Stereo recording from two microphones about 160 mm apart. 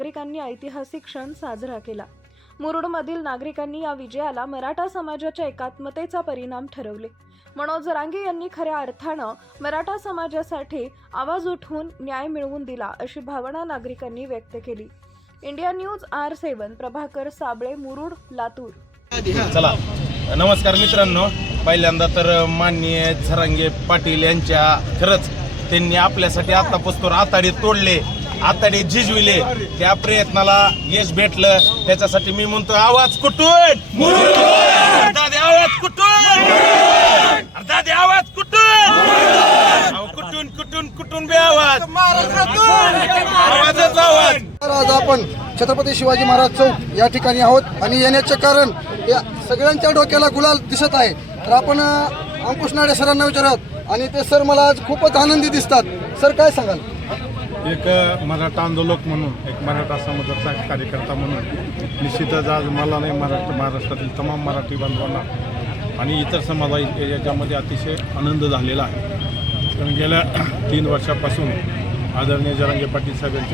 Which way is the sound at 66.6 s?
30° right (ahead or behind).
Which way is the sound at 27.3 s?
15° right (ahead or behind).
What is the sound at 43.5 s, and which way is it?
A man's voice, centre (ahead or behind).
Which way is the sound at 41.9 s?
20° right (ahead or behind).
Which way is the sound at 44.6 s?
15° right (ahead or behind).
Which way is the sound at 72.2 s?
30° right (ahead or behind).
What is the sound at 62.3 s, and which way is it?
A man's voice, 20° right (ahead or behind).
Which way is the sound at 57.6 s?
35° right (ahead or behind).